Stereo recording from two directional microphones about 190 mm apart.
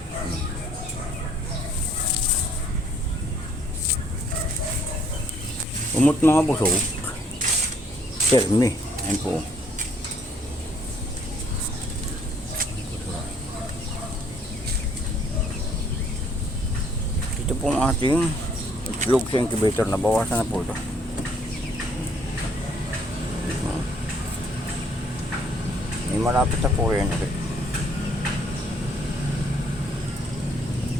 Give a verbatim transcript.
Umot mga busog. Permi. Ayan po. Ito po ang ating itlog sa incubator. Nabawasan na po ito. May malapit na po yan. Okay.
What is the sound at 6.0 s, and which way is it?
Speech, 10° left (ahead or behind).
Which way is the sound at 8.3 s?
20° left (ahead or behind).